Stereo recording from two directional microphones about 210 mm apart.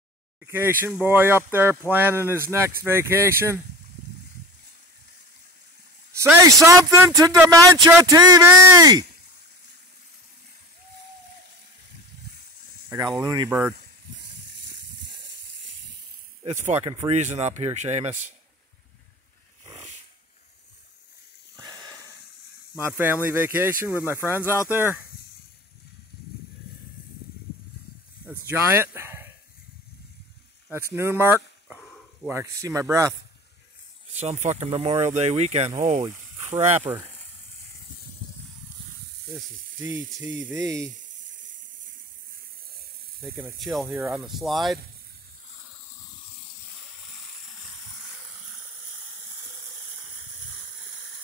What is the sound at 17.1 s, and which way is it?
Speech, 35° right (ahead or behind).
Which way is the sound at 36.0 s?
15° right (ahead or behind).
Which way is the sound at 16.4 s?
35° right (ahead or behind).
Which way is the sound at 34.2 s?
30° right (ahead or behind).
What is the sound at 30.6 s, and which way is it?
Speech, 10° right (ahead or behind).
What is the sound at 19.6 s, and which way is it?
Dog, 35° right (ahead or behind).